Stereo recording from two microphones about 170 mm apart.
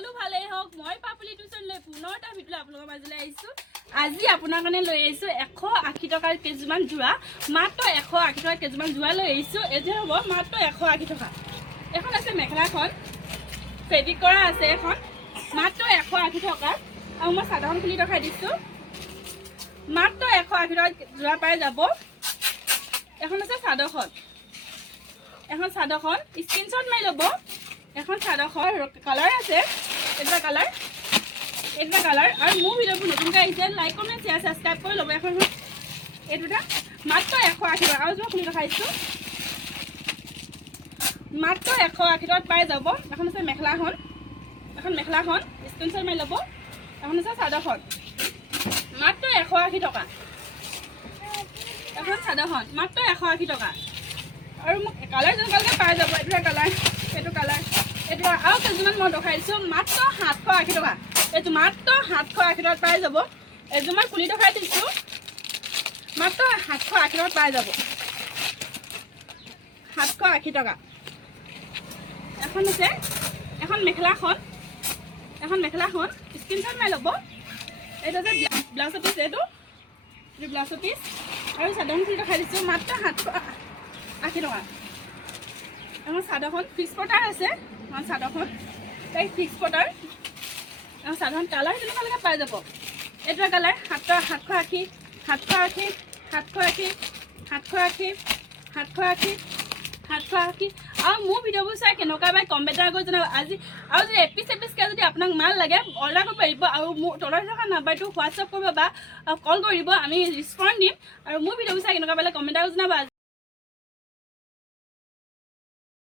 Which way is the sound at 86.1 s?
35° right (ahead or behind).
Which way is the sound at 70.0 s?
30° right (ahead or behind).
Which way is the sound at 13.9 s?
30° right (ahead or behind).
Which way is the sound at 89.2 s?
15° right (ahead or behind).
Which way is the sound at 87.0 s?
15° right (ahead or behind).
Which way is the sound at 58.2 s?
15° right (ahead or behind).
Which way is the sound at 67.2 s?
10° right (ahead or behind).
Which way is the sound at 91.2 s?
20° right (ahead or behind).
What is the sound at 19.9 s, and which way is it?
A woman's voice, 10° right (ahead or behind).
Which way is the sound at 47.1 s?
25° right (ahead or behind).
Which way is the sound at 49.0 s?
35° right (ahead or behind).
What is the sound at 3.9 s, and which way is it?
A woman's voice, 20° right (ahead or behind).